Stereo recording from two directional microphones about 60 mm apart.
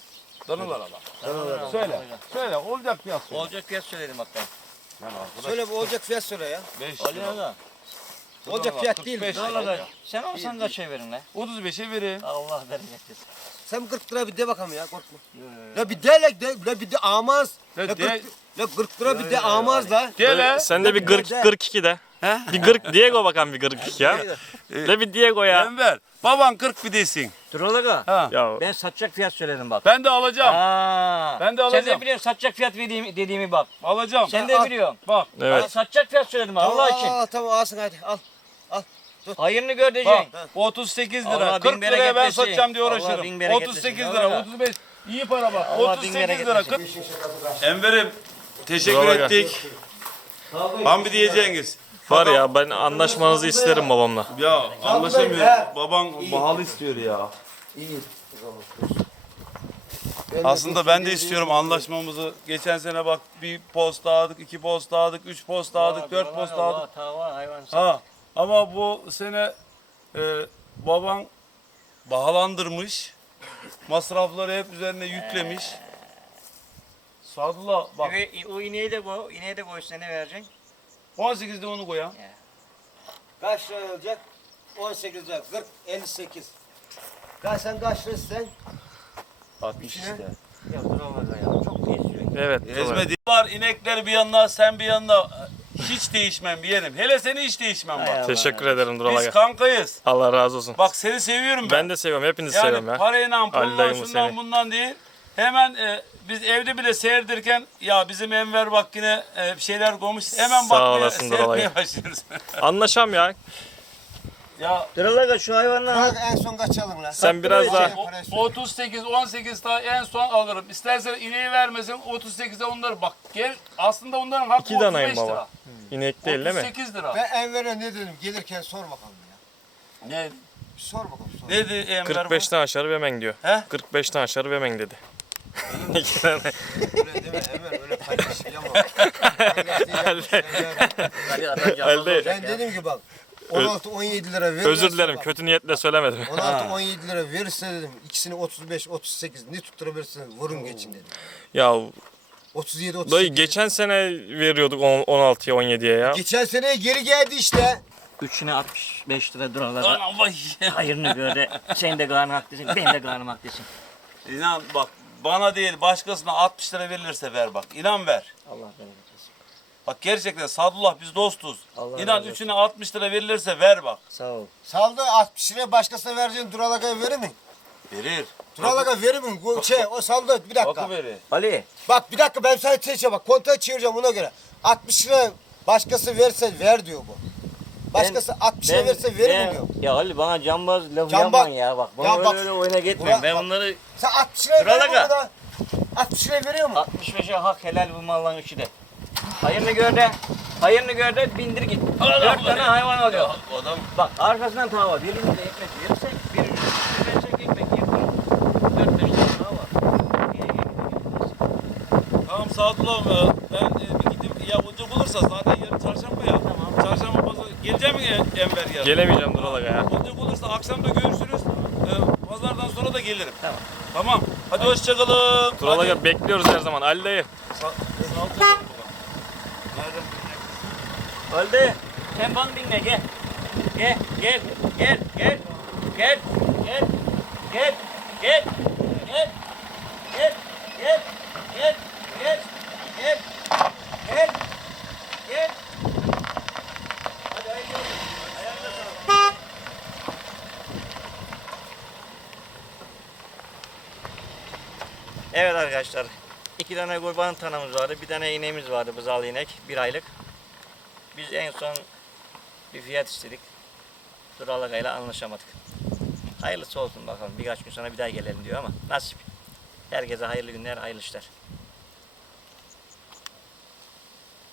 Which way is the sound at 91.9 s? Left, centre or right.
Right.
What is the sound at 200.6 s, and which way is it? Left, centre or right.
A man's voice, centre.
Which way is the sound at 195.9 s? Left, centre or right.
Right.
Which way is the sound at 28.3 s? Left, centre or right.
Left.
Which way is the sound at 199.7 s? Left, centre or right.
Centre.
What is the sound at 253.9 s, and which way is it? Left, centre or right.
Vehicle, centre.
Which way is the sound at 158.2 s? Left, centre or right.
Left.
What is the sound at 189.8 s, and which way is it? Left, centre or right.
Speech, left.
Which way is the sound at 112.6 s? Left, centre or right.
Centre.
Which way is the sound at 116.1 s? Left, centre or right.
Centre.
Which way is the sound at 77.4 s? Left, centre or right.
Centre.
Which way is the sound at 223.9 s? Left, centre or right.
Centre.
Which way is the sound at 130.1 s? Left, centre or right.
Centre.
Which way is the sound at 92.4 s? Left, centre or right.
Right.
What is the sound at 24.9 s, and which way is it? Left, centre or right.
Speech, centre.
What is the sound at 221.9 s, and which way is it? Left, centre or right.
Wind noise, centre.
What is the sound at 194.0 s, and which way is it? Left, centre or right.
A man's voice, right.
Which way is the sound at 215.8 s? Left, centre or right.
Centre.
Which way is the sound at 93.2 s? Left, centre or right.
Centre.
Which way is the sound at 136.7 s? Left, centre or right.
Left.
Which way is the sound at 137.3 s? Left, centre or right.
Left.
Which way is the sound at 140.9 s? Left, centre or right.
Centre.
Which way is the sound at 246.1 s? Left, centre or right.
Centre.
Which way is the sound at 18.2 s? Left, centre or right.
Centre.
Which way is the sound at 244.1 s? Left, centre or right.
Centre.